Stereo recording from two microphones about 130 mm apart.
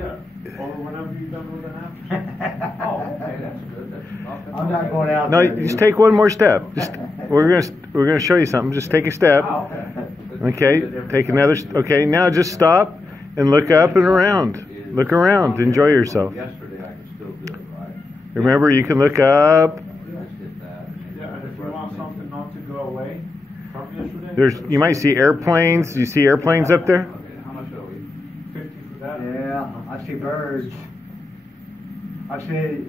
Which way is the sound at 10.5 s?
25° right (ahead or behind).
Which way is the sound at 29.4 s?
10° left (ahead or behind).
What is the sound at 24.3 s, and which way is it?
Speech, 25° right (ahead or behind).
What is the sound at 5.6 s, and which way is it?
Speech, 25° right (ahead or behind).